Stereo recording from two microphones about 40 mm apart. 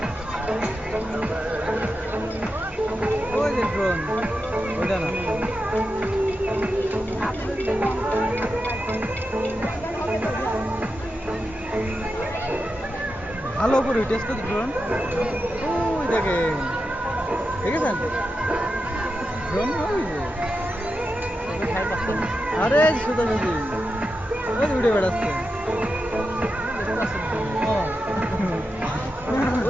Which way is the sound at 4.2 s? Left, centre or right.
Right.